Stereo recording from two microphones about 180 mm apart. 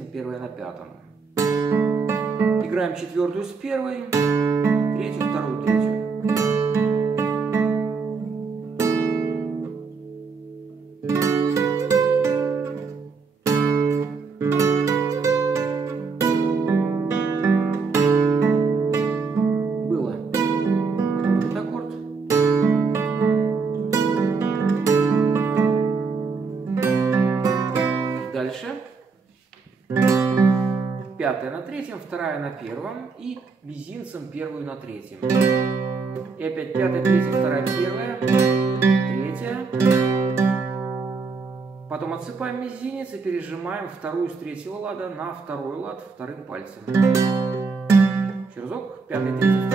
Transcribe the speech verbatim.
первая на пятом. Играем четвертую с первой, третью, вторую, третью. Было. Этот аккорд. Дальше. Пятая на третьем, вторая на первом и мизинцем первую на третьем. И опять пятая, третья, вторая, первая, третья. Потом отсыпаем мизинец и пережимаем вторую с третьего лада на второй лад вторым пальцем. Еще разок. Пятая, третья,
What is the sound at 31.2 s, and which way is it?
Music, 5° right (ahead or behind).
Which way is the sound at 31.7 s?
5° right (ahead or behind).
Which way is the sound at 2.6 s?
5° right (ahead or behind).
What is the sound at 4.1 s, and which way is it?
Music, 15° right (ahead or behind).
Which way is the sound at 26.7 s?
15° right (ahead or behind).